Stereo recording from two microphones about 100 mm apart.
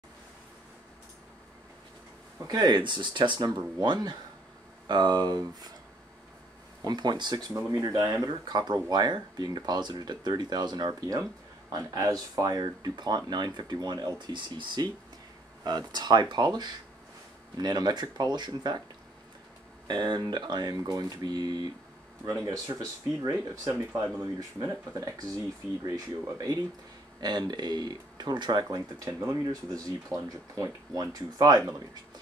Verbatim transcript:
Okay, this is test number one of one point six millimeter diameter copper wire being deposited at thirty thousand R P M on as-fired DuPont nine fifty-one L T C C. Uh, it's high polish, nanometric polish in fact, and I am going to be running at a surface feed rate of seventy-five millimeters per minute with an X Z feed ratio of eighty and a total track length of ten millimeters with a Z plunge of zero point one two five millimeters.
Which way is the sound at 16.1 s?
50° right (ahead or behind).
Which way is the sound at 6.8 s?
45° right (ahead or behind).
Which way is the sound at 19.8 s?
50° right (ahead or behind).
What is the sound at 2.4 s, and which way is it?
Speech, 45° right (ahead or behind).